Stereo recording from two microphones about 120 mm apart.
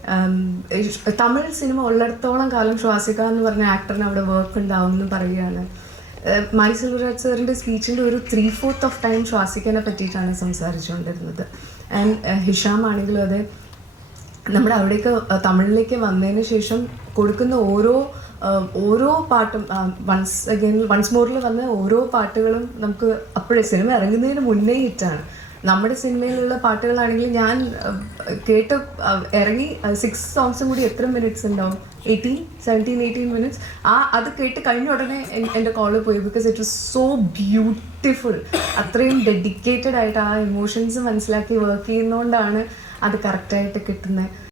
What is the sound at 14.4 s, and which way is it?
A woman's voice, 25° right (ahead or behind).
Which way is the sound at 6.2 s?
25° right (ahead or behind).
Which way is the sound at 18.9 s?
25° right (ahead or behind).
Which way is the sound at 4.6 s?
35° right (ahead or behind).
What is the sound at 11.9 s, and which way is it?
A woman's voice, 25° right (ahead or behind).